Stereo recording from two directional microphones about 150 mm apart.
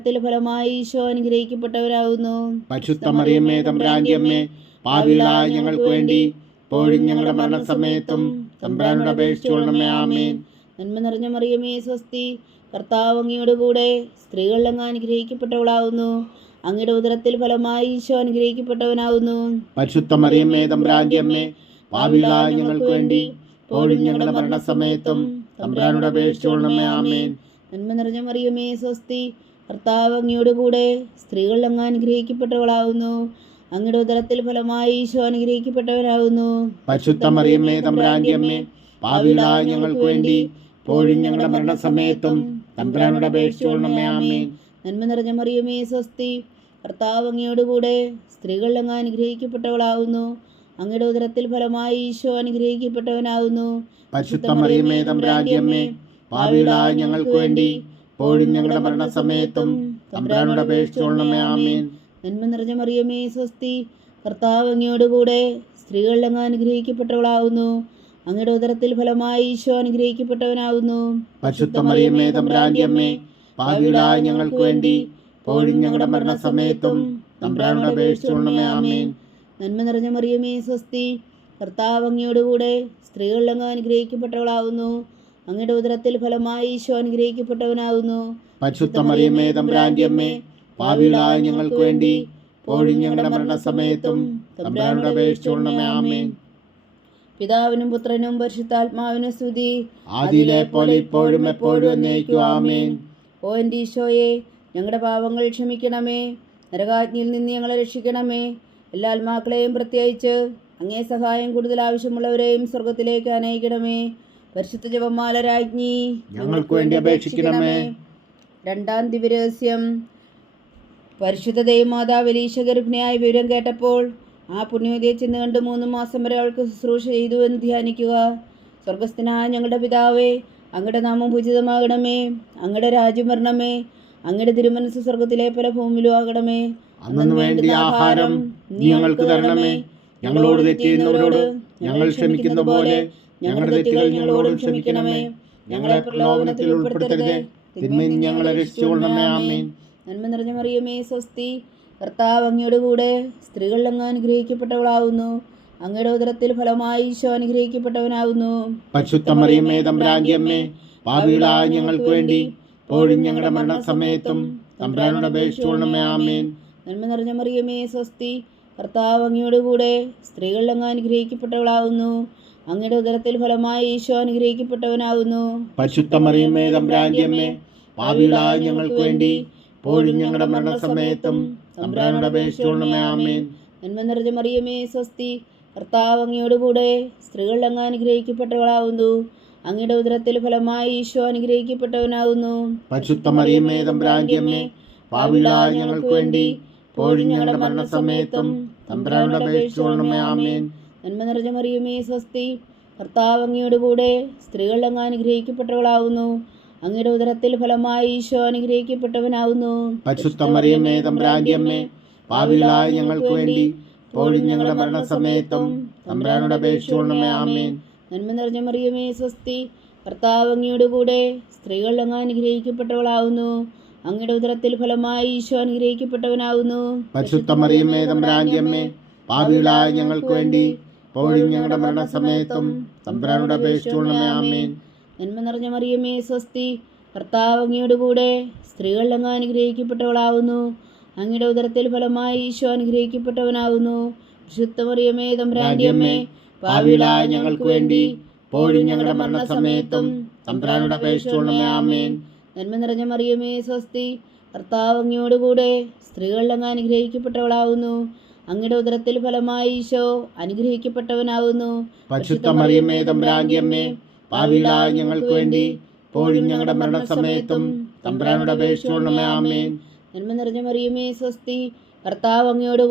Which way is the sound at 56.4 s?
45° right (ahead or behind).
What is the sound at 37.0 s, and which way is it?
A man's voice, 30° right (ahead or behind).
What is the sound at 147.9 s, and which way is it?
Speech, 30° right (ahead or behind).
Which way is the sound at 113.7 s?
30° right (ahead or behind).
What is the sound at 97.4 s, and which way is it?
Speech, 35° right (ahead or behind).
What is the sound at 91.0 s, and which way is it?
Speech, 40° right (ahead or behind).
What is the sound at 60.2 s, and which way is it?
Speech, 50° right (ahead or behind).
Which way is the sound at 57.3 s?
45° right (ahead or behind).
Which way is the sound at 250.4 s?
35° right (ahead or behind).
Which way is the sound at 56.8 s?
25° right (ahead or behind).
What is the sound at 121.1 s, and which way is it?
Speech, 35° right (ahead or behind).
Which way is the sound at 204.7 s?
40° right (ahead or behind).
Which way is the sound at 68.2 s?
45° right (ahead or behind).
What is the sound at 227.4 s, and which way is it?
A man's voice, 30° right (ahead or behind).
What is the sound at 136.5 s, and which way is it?
A man's voice, 45° right (ahead or behind).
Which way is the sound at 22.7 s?
40° right (ahead or behind).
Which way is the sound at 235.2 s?
40° right (ahead or behind).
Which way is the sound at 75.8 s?
45° right (ahead or behind).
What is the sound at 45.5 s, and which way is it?
Speech, 45° right (ahead or behind).